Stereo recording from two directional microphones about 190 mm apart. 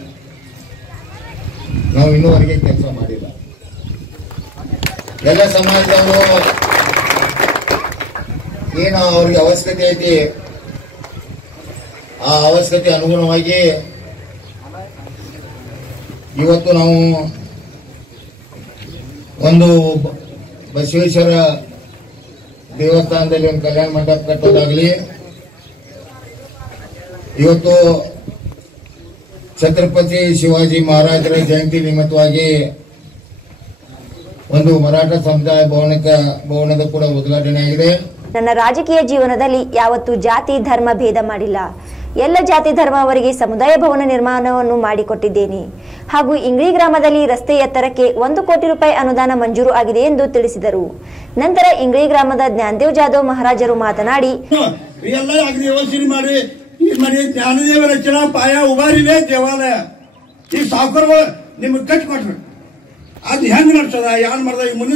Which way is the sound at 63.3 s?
45° left (ahead or behind).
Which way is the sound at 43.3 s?
Centre (ahead or behind).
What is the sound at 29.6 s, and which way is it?
A man's voice, 55° left (ahead or behind).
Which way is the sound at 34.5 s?
55° left (ahead or behind).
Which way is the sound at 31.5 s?
55° left (ahead or behind).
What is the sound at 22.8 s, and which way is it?
A man's voice, 55° left (ahead or behind).